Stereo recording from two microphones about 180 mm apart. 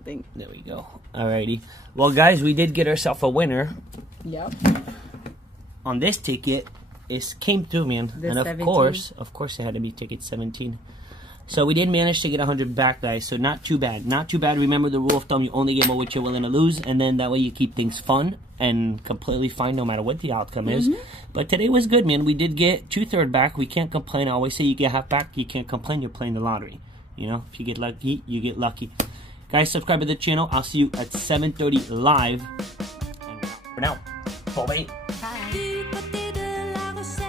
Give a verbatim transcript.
thing. There we go. Alrighty. Well, guys, we did get ourselves a winner. Yep. On this ticket, it came through, man. The and of seventeen. course, of course, it had to be ticket seventeen. So we did manage to get one hundred back, guys. So not too bad. Not too bad. Remember the rule of thumb, you only gamble what you're willing to lose. And then that way you keep things fun and completely fine no matter what the outcome is. Mm-hmm. But today was good, man. We did get two-third back. We can't complain. I always say you get half back. You can't complain. You're playing the lottery. You know, if you get lucky, you get lucky. Guys, subscribe to the channel. I'll see you at seven thirty live. And for now, bye.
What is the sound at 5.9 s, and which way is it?
Speech, 10° right (ahead or behind).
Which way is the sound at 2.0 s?
15° right (ahead or behind).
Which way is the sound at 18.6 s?
30° right (ahead or behind).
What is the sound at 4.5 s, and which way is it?
Speech, 50° left (ahead or behind).